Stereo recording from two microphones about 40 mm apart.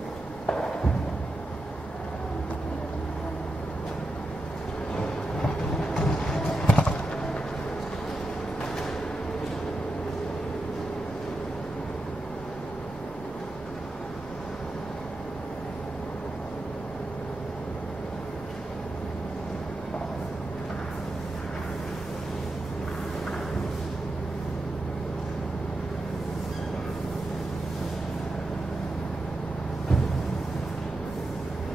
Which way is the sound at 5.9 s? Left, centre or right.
Centre.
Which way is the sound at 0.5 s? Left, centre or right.
Centre.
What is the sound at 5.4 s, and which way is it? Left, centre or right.
Train, centre.